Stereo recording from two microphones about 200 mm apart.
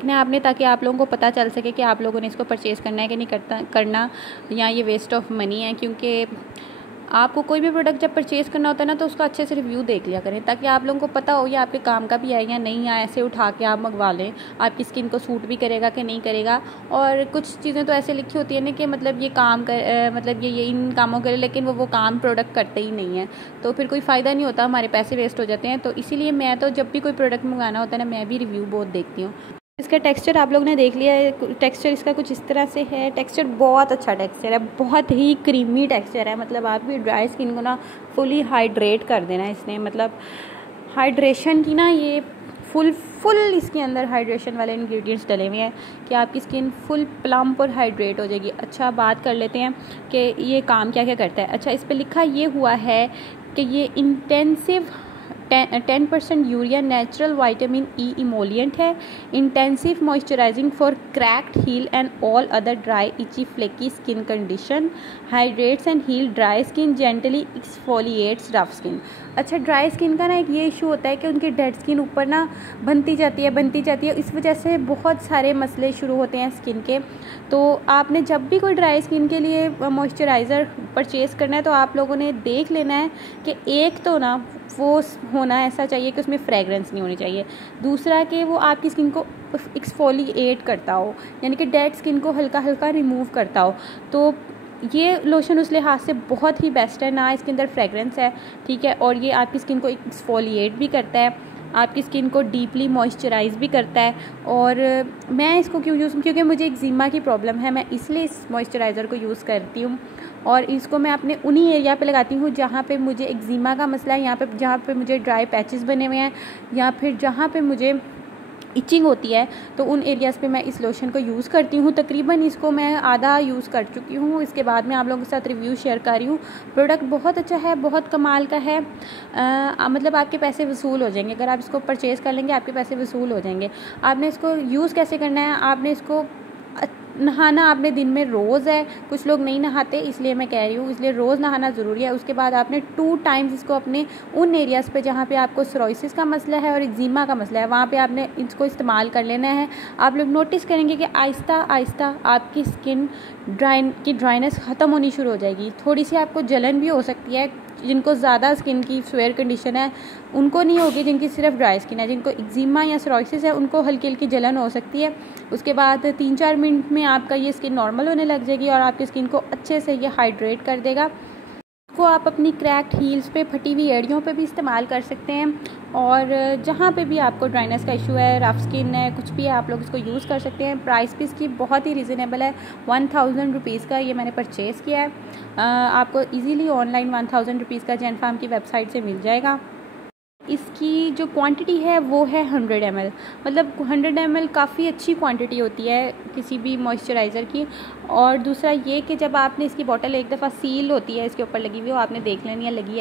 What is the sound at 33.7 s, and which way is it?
A woman's voice, 15° right (ahead or behind).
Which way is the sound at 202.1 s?
25° left (ahead or behind).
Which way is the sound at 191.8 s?
30° right (ahead or behind).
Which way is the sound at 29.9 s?
35° right (ahead or behind).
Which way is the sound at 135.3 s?
20° right (ahead or behind).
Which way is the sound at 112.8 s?
15° right (ahead or behind).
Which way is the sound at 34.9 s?
25° right (ahead or behind).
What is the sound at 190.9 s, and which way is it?
Speech, 20° left (ahead or behind).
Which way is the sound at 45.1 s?
20° right (ahead or behind).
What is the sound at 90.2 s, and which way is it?
A woman's voice, 20° right (ahead or behind).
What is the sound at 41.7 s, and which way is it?
Speech, 25° right (ahead or behind).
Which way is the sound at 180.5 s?
20° right (ahead or behind).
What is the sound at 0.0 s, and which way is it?
A woman's voice, 30° right (ahead or behind).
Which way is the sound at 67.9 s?
20° right (ahead or behind).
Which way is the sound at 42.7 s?
10° right (ahead or behind).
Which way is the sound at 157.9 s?
15° right (ahead or behind).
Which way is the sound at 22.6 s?
20° right (ahead or behind).